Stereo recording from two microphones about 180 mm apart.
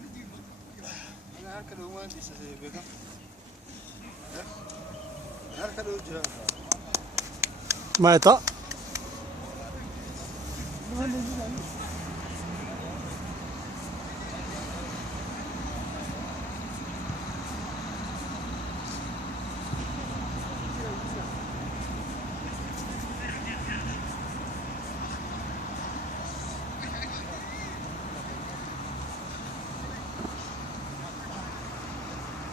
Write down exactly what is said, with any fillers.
أنا هكذا هو عندي سهل بقى هكذا وجهه ما يطع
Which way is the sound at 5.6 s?
10° right (ahead or behind).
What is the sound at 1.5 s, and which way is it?
Speech, 10° right (ahead or behind).